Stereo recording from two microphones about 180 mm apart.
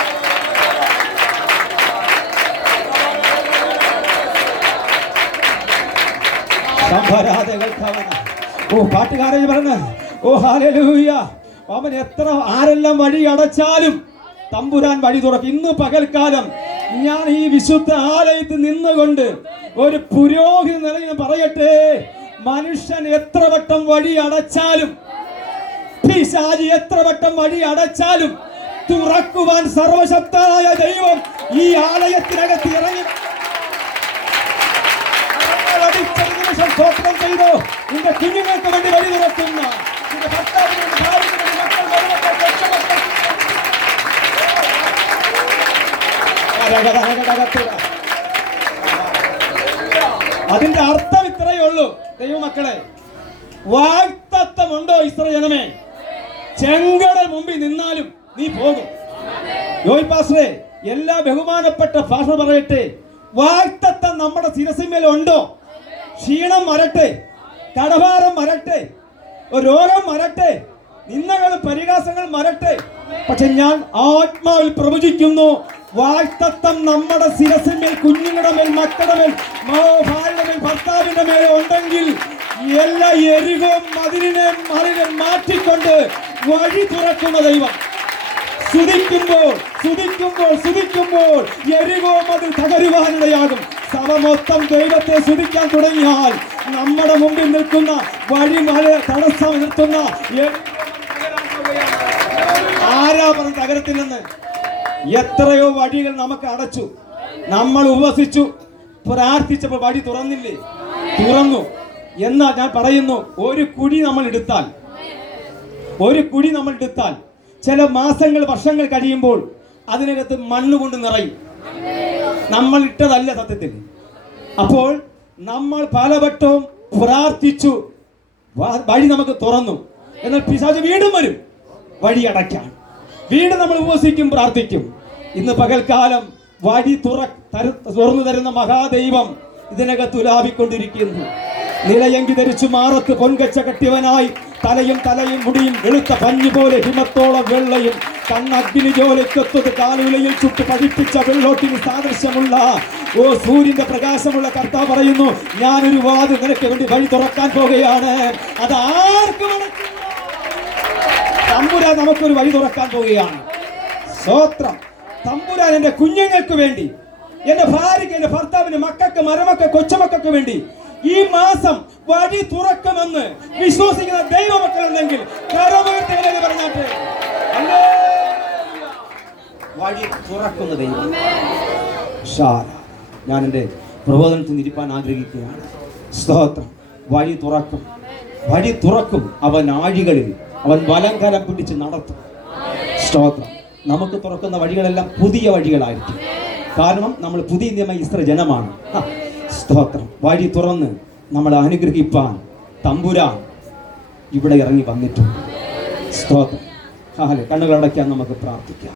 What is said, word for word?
ഓ പാട്ടുകാരൻ പറഞ്ഞ ഓ ഹല്ലേലൂയ. അവൻ എത്ര ആരെല്ലാം വഴി അടച്ചാലും തമ്പുരാൻ വഴി തുറക്കും. ഇന്ന് പകൽക്കാലം ഞാൻ ഈ വിശുദ്ധ ആലയത്തിൽ നിന്നുകൊണ്ട് ഒരു പുരോഹിത നിലയിൽ പറയട്ടെ, മനുഷ്യൻ എത്ര വട്ടം വഴി അടച്ചാലും, പിശാചി എത്ര വട്ടം വഴി അടച്ചാലും തുറക്കുവാൻ സർവശക്തനായ ദൈവം ഈ ആലയത്തിനകത്ത് ഇറങ്ങി. സ്വപ്നം ചെയ്തോ നിന്റെ കുഞ്ഞുങ്ങൾക്ക് വേണ്ടി വഴി തുറക്കുന്ന അതിന്റെ അർത്ഥം ഇത്രയേ ഉള്ളൂ. ദൈവമക്കളെ, വാഗ്ദത്തമുണ്ടോ ഇസ്രായേലേ? ചെങ്കടൽ മുമ്പിൽ നിന്നാലും നീ പോകും. യോയ് പാസ്റ്ററെ, എല്ലാ ബഹുമാനപ്പെട്ട പാസ്റ്റർ പറയട്ടെ, വാഗ്ദത്തം നമ്മുടെ ശിരസിന്മേൽ ഉണ്ടോ? ക്ഷീണം വരട്ടെ, കടഭാരം വരട്ടെ, രോഗം വരട്ടെ, നിന്ദകൾ പരിഹാസങ്ങൾ വരട്ടെ, പക്ഷെ ഞാൻ ആത്മാവിൽ പ്രവചിക്കുന്നു, വാഗ്ദത്തം നമ്മുടെ ശിരസിന്മേൽ, കുഞ്ഞുങ്ങളുടെ മേൽ, മക്കളുടെ മേൽ, ഭാര്യയുടെ മേൽ, ഭർത്താവിന്റെ മേൽ ഉണ്ടെങ്കിൽ എല്ലാ എരിവും മതിലിനെ മറിനെ മാറ്റിക്കൊണ്ട് വഴി തുറക്കുന്ന ദൈവം. സ്തുതിക്കുമ്പോൾ സ്തുതിക്കുമ്പോൾ സ്തുതിക്കുമ്പോൾ എരിവോ മതിൽ തകരുവാനിടയാകും. സഭ മൊത്തം ദൈവത്തെ സ്തുതിക്കാൻ തുടങ്ങിയാൽ നമ്മുടെ മുമ്പിൽ നിൽക്കുന്ന വഴി മഴ തടസ്സം നിർത്തുന്ന ആരാ പറഞ്ഞ തകരത്തില്ലെന്ന്? എത്രയോ വഴികൾ നമുക്ക് അടച്ചു. നമ്മൾ ഉപവസിച്ചു, പ്രാർത്ഥിച്ചപ്പോൾ വഴി തുറന്നില്ലേ? തുറന്നു. എന്നാൽ ഞാൻ പറയുന്നു, ഒരു കുഴി നമ്മൾ എടുത്താൽ ഒരു കുഴി നമ്മൾ എടുത്താൽ ചില മാസങ്ങൾ വർഷങ്ങൾ കഴിയുമ്പോൾ അതിനകത്ത് മണ്ണുകൊണ്ട് നിറയും. നമ്മൾ ഇട്ടതല്ല സത്യത്തിൽ. അപ്പോൾ നമ്മൾ പലവട്ടവും പ്രാർത്ഥിച്ചു, വഴി നമുക്ക് തുറന്നു. എന്നാൽ പിശാച് വീണ്ടും വരും വഴി അടയ്ക്കാൻ. വീണ്ടും നമ്മൾ ഉപവസിക്കും, പ്രാർത്ഥിക്കും. ഇന്ന് പകൽക്കാലം വഴി തുറ തുറന്നു തരുന്ന മഹാദൈവം ഇതിനകത്ത് ഉലാവിക്കൊണ്ടിരിക്കുന്നു. നിലയങ്കി ധരിച്ചു മാറത്ത് പൊൻകച്ച കെട്ടിയവനായി, തലയും തലയും മുടിയും വെളുത്ത പഞ്ഞു പോലെ ഹിമത്തോളം വെള്ളയും, കണ്ണഗ്നി ജോലിക്കൊത്തത് കാലുവിലയിൽ ചുട്ട് പഠിപ്പിച്ച വെള്ളോട്ടിന് സാദൃശ്യമുള്ള ഓ സൂര്യന്റെ പ്രകാശമുള്ള കർത്താവ് പറയുന്നു, ഞാനൊരു വാതിൽ നിനക്ക് വേണ്ടി വഴി തുറക്കാൻ പോകുകയാണ്. അത് ആർക്കും തമ്പുരാൻ നമുക്കൊരു വഴി തുറക്കാൻ പോവുകയാണ്. സ്തോത്രം. തമ്പുരാൻ എന്റെ കുഞ്ഞുങ്ങൾക്ക് വേണ്ടി, എന്റെ ഭാര്യയ്ക്ക്, എന്റെ ഭർത്താവിന്, മക്കൾക്ക്, മരുമക്കൾ, കൊച്ചുമക്കൾക്ക് വേണ്ടി ഈ മാസം വഴി തുറക്കുമെന്ന് വിശ്വസിക്കുന്ന ദൈവമക്കളുണ്ടെങ്കിൽ കരമുയർത്തി പറഞ്ഞാട്ടെ. വഴി തുറക്കുന്ന ദൈവം. ഞാൻ എൻ്റെ പ്രബോധനത്തിൽ ഇരിപ്പാൻ ആഗ്രഹിക്കുകയാണ്. സ്തോത്രം. വഴി തുറക്കും, വഴി തുറക്കും. അവൻ ആഴികളിൽ അവൻ വലങ്കരം പിടിച്ച് നടത്തും. സ്തോത്രം. നമുക്ക് തുറക്കുന്ന വഴികളെല്ലാം പുതിയ വഴികളായിരിക്കും. കാരണം നമ്മൾ പുതിയ നിയമ ഇസ്രായേൽ ജനമാണ്. സ്തോത്രം. വഴി തുറന്ന് നമ്മളെ അനുഗ്രഹിപ്പാൻ തമ്പുരാൻ ഇവിടെ ഇറങ്ങി വന്നിട്ടുണ്ട്. സ്തോത്രം. കണ്ണുകൾ അടയ്ക്കാൻ നമുക്ക് പ്രാർത്ഥിക്കാം.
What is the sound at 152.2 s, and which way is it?
Speech, 35° left (ahead or behind).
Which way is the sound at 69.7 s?
35° left (ahead or behind).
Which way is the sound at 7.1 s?
35° left (ahead or behind).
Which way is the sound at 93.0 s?
35° left (ahead or behind).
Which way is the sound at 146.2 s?
35° left (ahead or behind).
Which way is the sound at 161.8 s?
35° left (ahead or behind).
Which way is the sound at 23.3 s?
35° left (ahead or behind).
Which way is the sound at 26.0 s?
35° left (ahead or behind).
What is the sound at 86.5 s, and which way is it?
Speech, 35° left (ahead or behind).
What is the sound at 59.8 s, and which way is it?
A man's voice, 35° left (ahead or behind).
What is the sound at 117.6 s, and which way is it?
A man's voice, 35° left (ahead or behind).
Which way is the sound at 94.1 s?
35° left (ahead or behind).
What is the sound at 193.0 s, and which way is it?
Music, 35° left (ahead or behind).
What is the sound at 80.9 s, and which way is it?
Speech, 35° left (ahead or behind).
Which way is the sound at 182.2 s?
35° left (ahead or behind).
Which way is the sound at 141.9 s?
35° left (ahead or behind).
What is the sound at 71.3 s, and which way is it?
A man's voice, 35° left (ahead or behind).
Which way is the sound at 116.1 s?
35° left (ahead or behind).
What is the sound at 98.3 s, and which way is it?
A man's voice, 35° left (ahead or behind).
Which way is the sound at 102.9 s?
35° left (ahead or behind).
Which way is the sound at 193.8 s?
35° left (ahead or behind).